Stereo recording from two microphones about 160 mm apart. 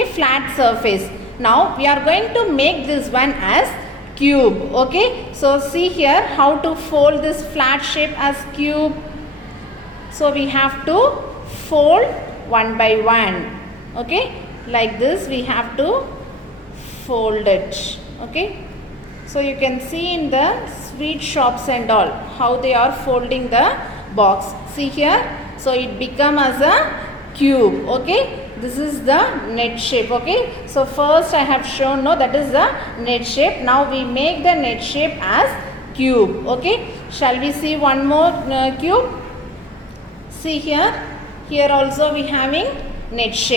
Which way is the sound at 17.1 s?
40° left (ahead or behind).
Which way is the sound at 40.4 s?
40° left (ahead or behind).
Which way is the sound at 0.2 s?
40° left (ahead or behind).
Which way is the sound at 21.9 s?
40° left (ahead or behind).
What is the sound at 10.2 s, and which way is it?
A woman's voice, 40° left (ahead or behind).